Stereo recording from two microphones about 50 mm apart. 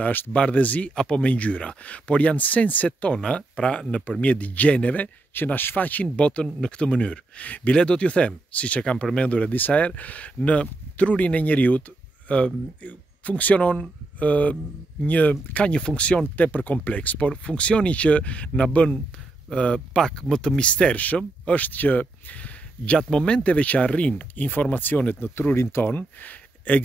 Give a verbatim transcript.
është bardhëzi apo me ngjyra, por janë senset tona, pra nëpërmjet gjeneve, që na shfaqin botën në këtë mënyrë. Bile do t'ju them, siç e kam përmendur edhe disa herë, në trurin e njeriut funksionon një ka një funksion tepër kompleks, por funksioni që na bën pak më të mistershëm është që gjatë momenteve që arrin informacionet në trurin ton,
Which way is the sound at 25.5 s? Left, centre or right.
Left.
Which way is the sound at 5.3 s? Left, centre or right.
Left.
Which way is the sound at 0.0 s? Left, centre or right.
Left.